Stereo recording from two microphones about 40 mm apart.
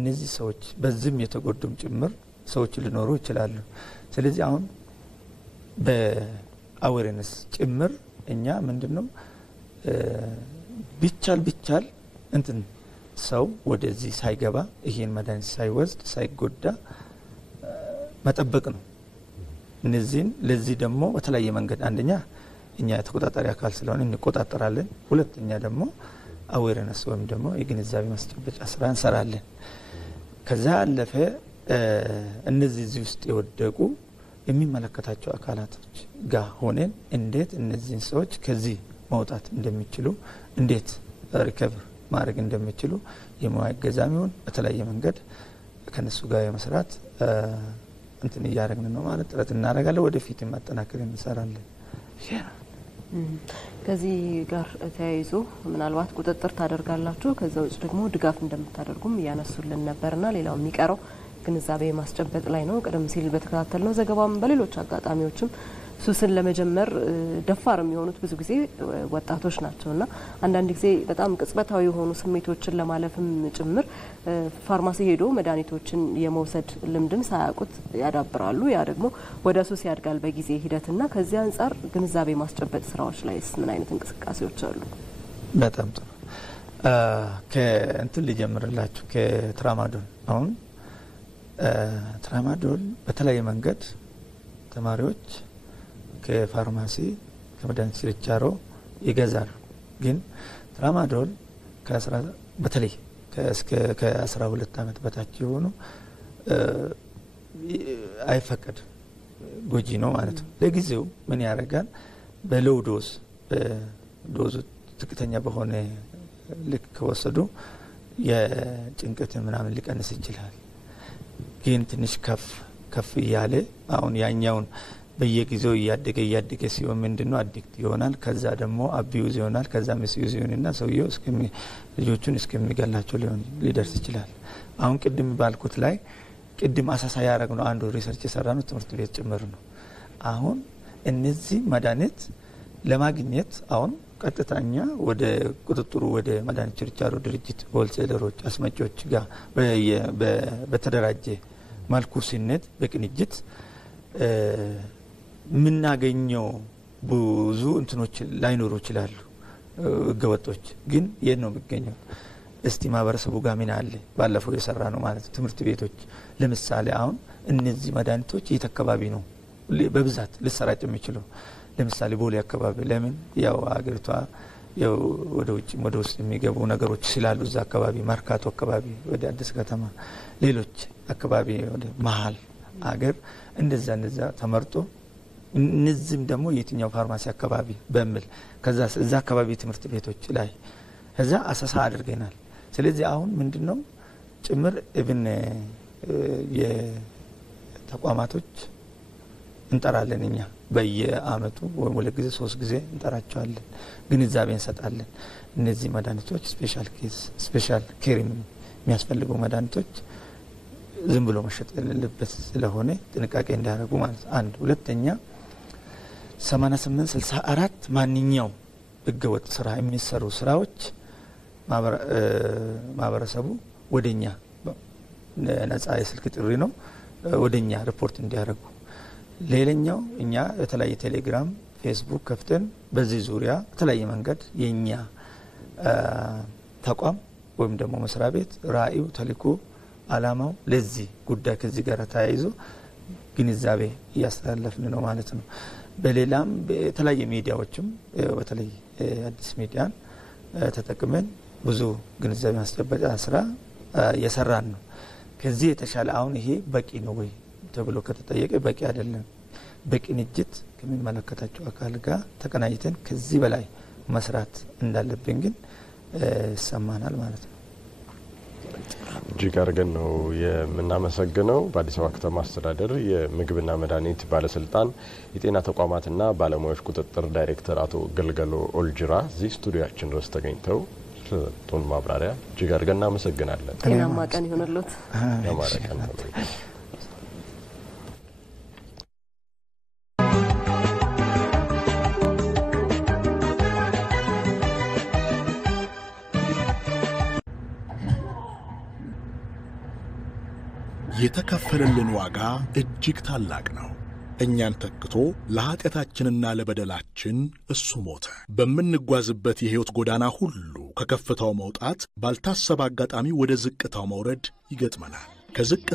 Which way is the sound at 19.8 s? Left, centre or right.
Centre.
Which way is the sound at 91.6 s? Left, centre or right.
Centre.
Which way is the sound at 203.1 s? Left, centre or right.
Centre.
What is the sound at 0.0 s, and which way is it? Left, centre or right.
A man's voice, centre.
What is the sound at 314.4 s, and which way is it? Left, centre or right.
Speech, centre.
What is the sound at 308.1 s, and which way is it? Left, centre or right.
Speech, centre.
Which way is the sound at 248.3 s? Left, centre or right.
Centre.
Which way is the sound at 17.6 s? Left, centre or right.
Centre.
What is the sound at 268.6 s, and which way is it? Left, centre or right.
Speech, centre.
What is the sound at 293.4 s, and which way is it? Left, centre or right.
Music, centre.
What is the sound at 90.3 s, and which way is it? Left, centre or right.
A man's voice, centre.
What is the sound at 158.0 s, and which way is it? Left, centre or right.
Speech, centre.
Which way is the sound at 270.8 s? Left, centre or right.
Centre.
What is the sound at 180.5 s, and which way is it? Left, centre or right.
A man's voice, centre.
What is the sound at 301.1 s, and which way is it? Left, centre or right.
Speech, centre.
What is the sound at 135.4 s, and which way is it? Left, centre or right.
A man's voice, centre.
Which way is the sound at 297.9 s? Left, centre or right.
Centre.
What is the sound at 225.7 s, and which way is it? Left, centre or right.
Speech, centre.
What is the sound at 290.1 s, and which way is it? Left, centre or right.
Music, centre.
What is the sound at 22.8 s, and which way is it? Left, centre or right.
Speech, centre.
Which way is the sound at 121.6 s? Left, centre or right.
Centre.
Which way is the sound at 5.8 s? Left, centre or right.
Centre.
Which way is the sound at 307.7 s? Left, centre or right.
Centre.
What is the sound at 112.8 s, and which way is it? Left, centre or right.
A man's voice, centre.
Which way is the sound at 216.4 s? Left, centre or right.
Centre.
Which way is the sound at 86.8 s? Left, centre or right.
Centre.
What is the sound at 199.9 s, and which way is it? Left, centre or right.
A man's voice, centre.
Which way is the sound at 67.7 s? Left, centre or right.
Centre.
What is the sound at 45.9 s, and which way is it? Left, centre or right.
A woman's voice, centre.